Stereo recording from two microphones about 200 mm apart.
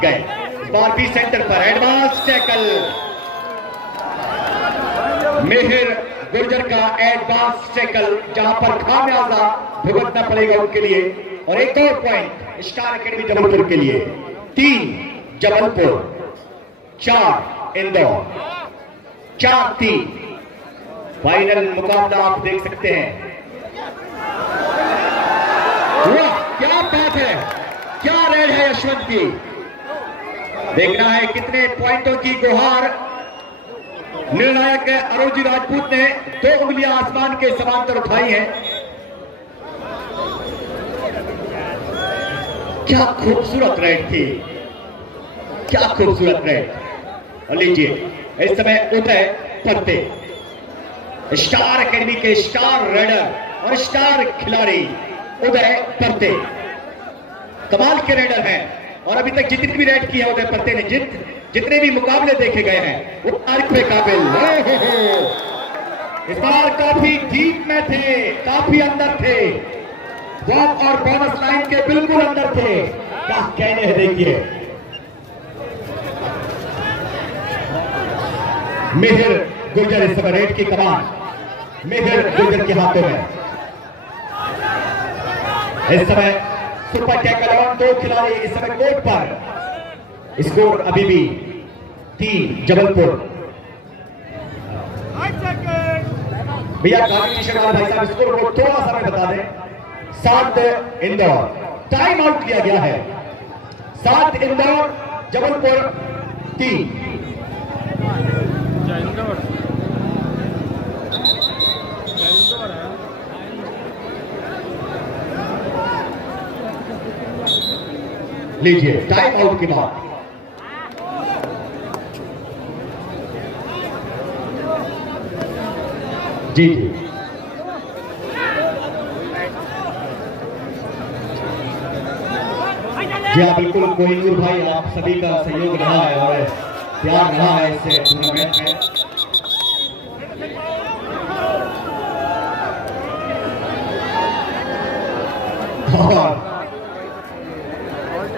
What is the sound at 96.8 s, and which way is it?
A man's voice, 45° right (ahead or behind).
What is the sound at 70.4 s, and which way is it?
A man's voice, 50° right (ahead or behind).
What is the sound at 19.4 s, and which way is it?
A man's voice, 45° right (ahead or behind).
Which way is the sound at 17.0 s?
45° right (ahead or behind).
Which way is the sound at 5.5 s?
55° right (ahead or behind).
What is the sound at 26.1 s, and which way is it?
A man's voice, 55° right (ahead or behind).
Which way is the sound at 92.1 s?
45° right (ahead or behind).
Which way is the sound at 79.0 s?
45° right (ahead or behind).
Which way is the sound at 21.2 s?
50° right (ahead or behind).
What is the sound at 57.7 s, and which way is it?
A man's voice, 45° right (ahead or behind).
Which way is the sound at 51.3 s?
45° right (ahead or behind).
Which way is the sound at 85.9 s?
45° right (ahead or behind).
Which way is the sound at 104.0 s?
45° right (ahead or behind).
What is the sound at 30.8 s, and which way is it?
A man's voice, 55° right (ahead or behind).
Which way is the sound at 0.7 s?
45° right (ahead or behind).